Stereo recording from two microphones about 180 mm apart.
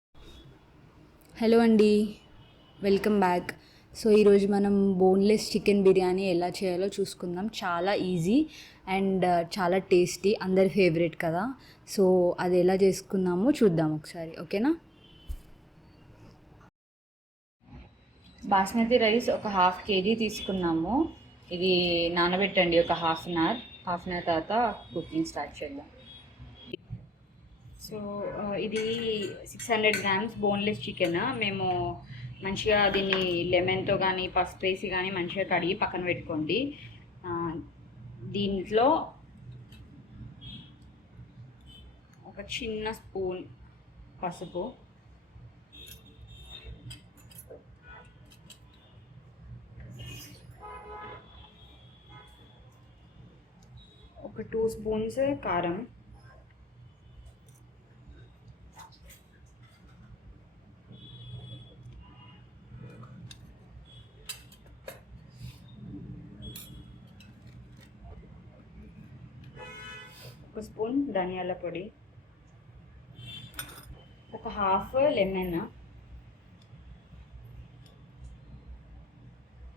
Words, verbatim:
Hello అండి, welcome back. So ఈరోజు మనం బోన్లెస్ చికెన్ బిర్యానీ ఎలా చేయాలో చూసుకుందాం. చాలా ఈజీ అండ్ చాలా టేస్టీ, అందరి ఫేవరెట్ కదా. సో అది ఎలా చేసుకుందామో చూద్దాం ఒకసారి, ఓకేనా. బాస్మతి రైస్ ఒక హాఫ్ కేజీ తీసుకున్నాము. ఇది నానబెట్టండి ఒక half an hour. Half an hour తర్వాత కుకింగ్ స్టార్ట్ చేద్దాం. సో ఇది six hundred grams boneless chicken. మేము మంచిగా దీన్ని లెమన్తో కానీ పసుపు వేసి కానీ మంచిగా కడిగి పక్కన పెట్టుకోండి. దీంట్లో ఒక చిన్న స్పూన్ పసుపు, ఒక టూ స్పూన్స్ కారం, ఒక స్పూన్ ధనియాల పొడి, ఒక హాఫ్ లెమన్,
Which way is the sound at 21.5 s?
15° right (ahead or behind).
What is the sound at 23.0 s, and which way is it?
A woman's voice, 15° right (ahead or behind).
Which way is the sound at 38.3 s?
55° left (ahead or behind).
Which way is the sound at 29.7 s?
55° left (ahead or behind).